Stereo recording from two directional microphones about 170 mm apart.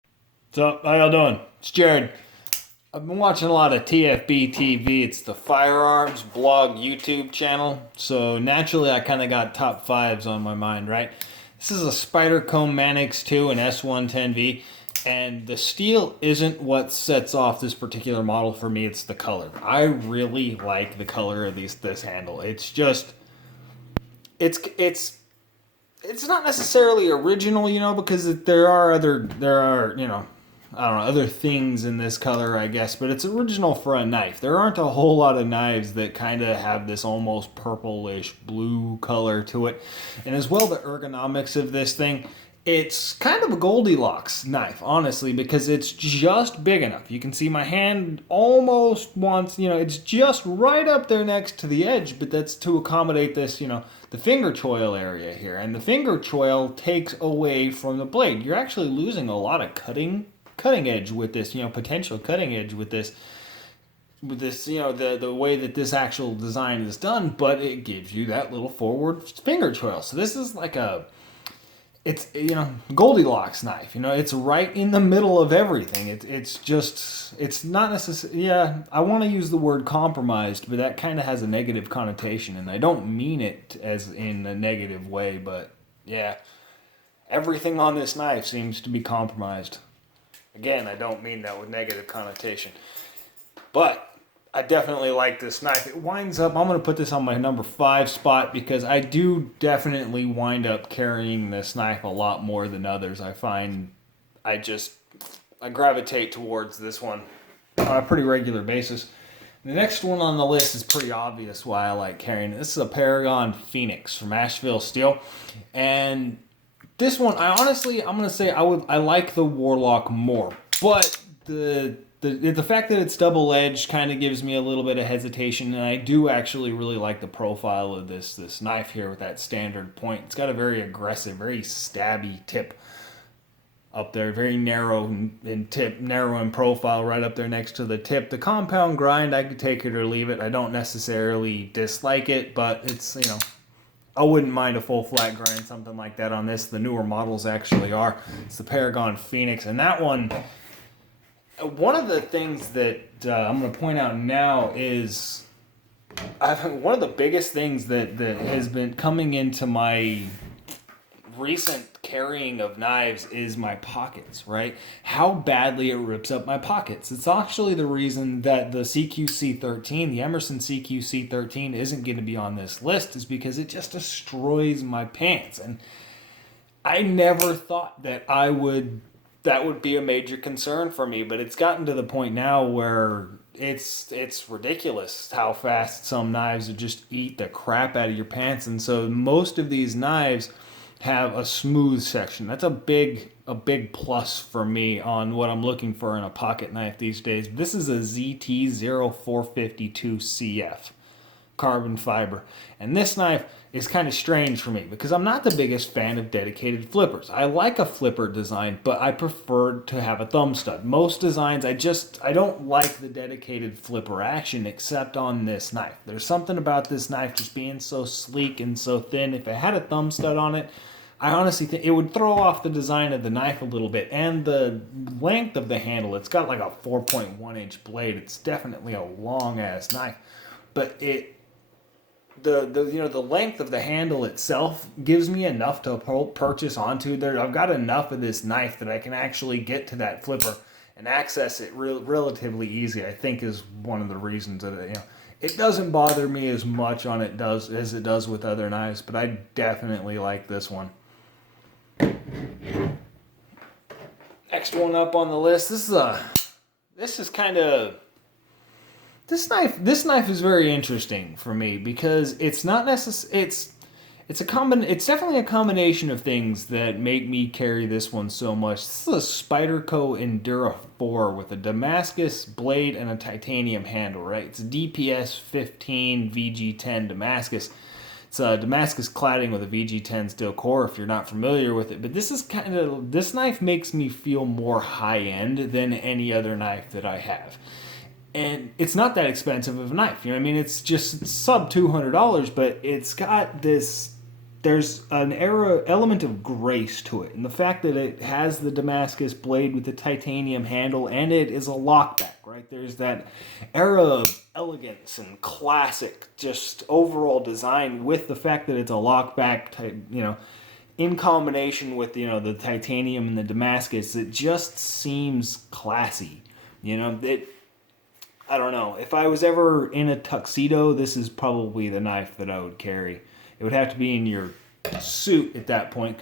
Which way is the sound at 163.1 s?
40° left (ahead or behind).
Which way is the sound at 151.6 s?
30° left (ahead or behind).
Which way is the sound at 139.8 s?
25° left (ahead or behind).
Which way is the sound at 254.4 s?
35° left (ahead or behind).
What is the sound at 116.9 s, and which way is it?
Speech, 25° left (ahead or behind).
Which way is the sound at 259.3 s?
20° left (ahead or behind).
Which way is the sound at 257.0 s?
30° left (ahead or behind).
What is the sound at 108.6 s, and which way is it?
Speech, 35° left (ahead or behind).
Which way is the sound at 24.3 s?
25° left (ahead or behind).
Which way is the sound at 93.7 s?
30° left (ahead or behind).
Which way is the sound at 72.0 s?
25° left (ahead or behind).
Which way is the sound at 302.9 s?
35° left (ahead or behind).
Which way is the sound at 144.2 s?
20° left (ahead or behind).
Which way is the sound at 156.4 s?
20° left (ahead or behind).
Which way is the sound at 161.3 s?
30° left (ahead or behind).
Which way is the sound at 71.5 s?
25° left (ahead or behind).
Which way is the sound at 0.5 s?
35° left (ahead or behind).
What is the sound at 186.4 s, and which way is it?
Speech, 25° left (ahead or behind).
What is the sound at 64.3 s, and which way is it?
Speech, 25° left (ahead or behind).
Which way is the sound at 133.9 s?
25° left (ahead or behind).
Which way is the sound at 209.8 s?
30° left (ahead or behind).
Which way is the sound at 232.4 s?
20° left (ahead or behind).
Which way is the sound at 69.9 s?
25° left (ahead or behind).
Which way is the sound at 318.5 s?
35° left (ahead or behind).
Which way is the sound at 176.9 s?
25° left (ahead or behind).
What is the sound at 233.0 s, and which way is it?
Speech, 25° left (ahead or behind).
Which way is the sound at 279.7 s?
25° left (ahead or behind).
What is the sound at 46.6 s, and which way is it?
Speech, 35° left (ahead or behind).